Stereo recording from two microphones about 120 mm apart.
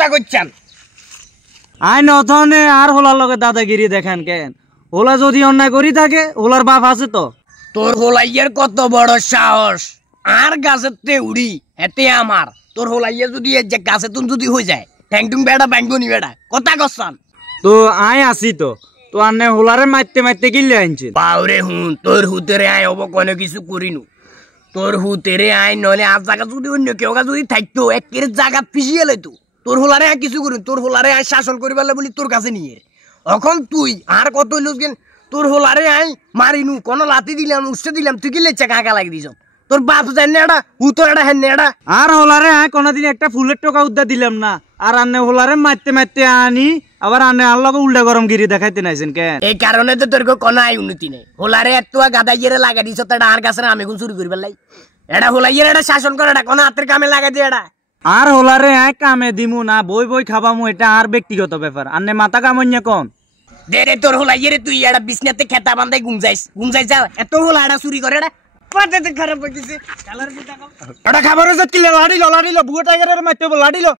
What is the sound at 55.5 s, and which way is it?
Speech, 25° right (ahead or behind).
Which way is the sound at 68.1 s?
5° right (ahead or behind).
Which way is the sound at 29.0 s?
25° right (ahead or behind).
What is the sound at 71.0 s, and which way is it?
A man's voice, 55° right (ahead or behind).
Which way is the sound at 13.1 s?
10° left (ahead or behind).